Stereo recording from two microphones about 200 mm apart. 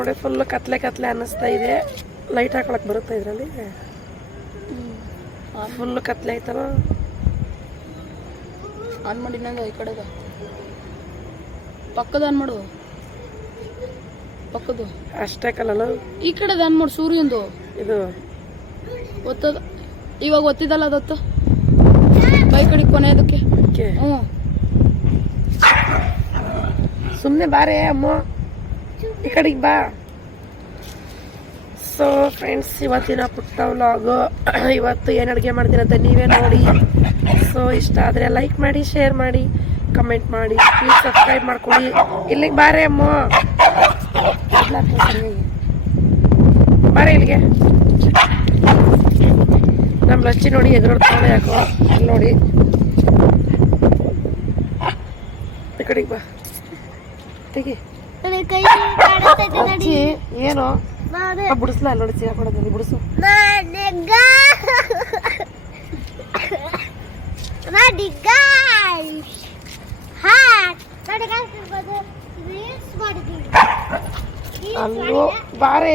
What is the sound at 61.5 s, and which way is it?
A woman's voice, 10° left (ahead or behind).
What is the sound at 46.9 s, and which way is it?
Speech, centre (ahead or behind).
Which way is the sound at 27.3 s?
15° right (ahead or behind).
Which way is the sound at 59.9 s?
10° left (ahead or behind).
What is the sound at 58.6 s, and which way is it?
Speech, 10° right (ahead or behind).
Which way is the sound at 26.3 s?
50° right (ahead or behind).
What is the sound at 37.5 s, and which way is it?
Speech, centre (ahead or behind).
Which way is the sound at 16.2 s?
25° right (ahead or behind).